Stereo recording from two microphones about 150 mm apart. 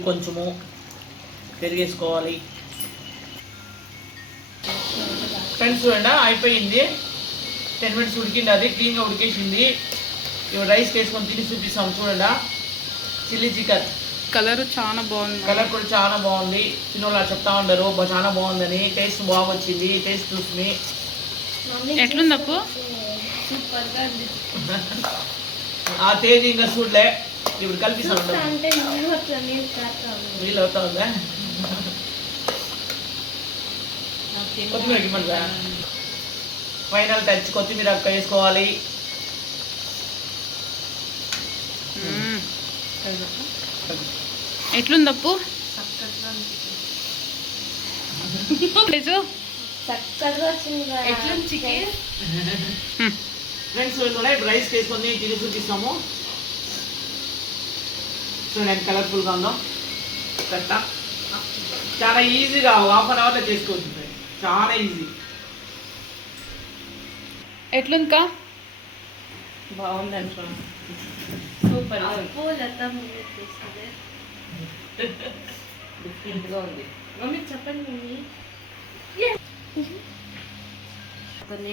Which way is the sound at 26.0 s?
20° right (ahead or behind).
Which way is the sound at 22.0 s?
Centre (ahead or behind).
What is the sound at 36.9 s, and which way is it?
A man's voice, 20° right (ahead or behind).